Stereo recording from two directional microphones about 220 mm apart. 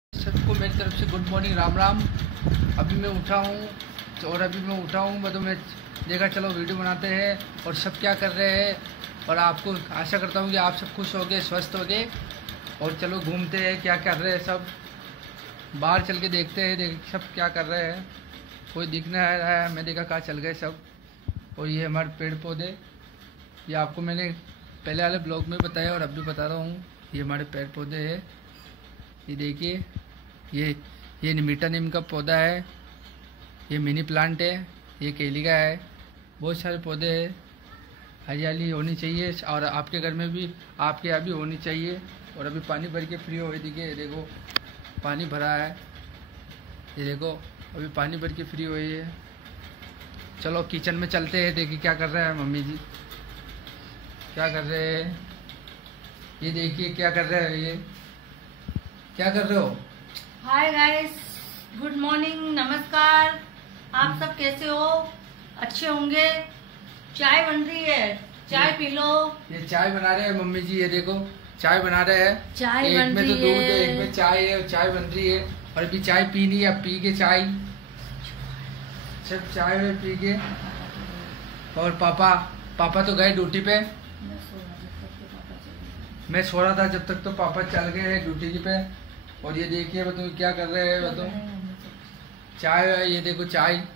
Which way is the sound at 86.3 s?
35° right (ahead or behind).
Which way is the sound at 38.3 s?
40° right (ahead or behind).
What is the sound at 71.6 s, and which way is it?
A man's voice, 60° right (ahead or behind).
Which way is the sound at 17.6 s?
40° right (ahead or behind).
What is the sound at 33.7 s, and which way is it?
A man's voice, 50° right (ahead or behind).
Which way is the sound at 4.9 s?
35° right (ahead or behind).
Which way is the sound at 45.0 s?
40° right (ahead or behind).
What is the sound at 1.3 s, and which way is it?
A man's voice, 35° right (ahead or behind).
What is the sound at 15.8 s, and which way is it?
A man's voice, 35° right (ahead or behind).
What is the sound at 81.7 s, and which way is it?
A man's voice, 40° right (ahead or behind).